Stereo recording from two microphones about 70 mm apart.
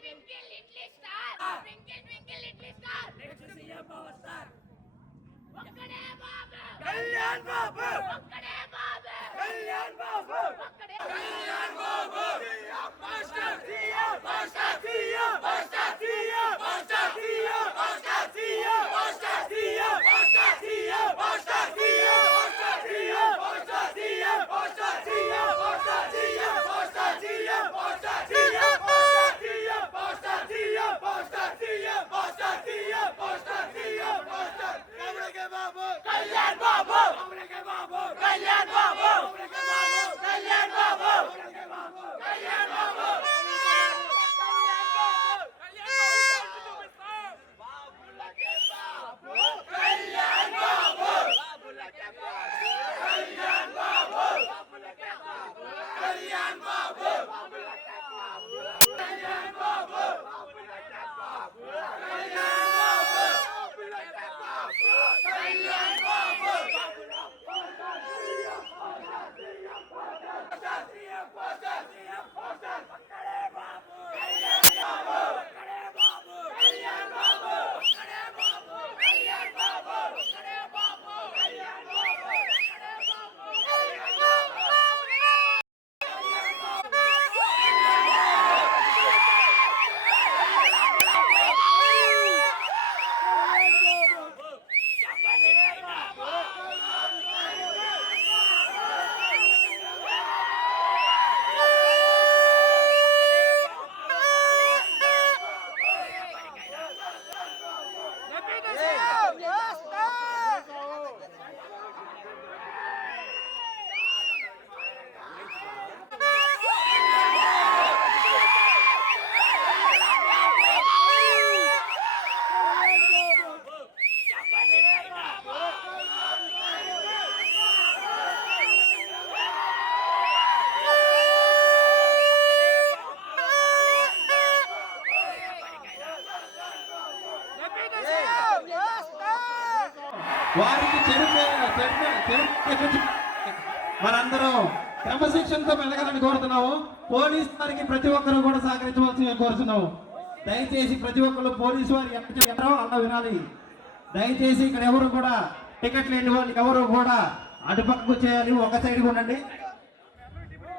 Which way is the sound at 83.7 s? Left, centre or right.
Right.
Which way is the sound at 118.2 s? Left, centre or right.
Right.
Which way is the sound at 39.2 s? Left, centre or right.
Centre.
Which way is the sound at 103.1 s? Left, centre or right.
Left.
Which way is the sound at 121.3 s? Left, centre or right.
Right.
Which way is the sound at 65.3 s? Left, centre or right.
Centre.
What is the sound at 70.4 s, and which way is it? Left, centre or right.
Crowd, centre.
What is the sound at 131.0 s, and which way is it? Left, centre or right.
Bagpipes, centre.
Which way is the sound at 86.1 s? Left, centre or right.
Right.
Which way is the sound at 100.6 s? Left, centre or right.
Left.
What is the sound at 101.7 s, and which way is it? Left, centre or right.
Bagpipes, centre.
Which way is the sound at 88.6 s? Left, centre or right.
Right.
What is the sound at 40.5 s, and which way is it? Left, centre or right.
Crowd, centre.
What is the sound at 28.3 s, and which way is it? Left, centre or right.
Honk, centre.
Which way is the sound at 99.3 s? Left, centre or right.
Left.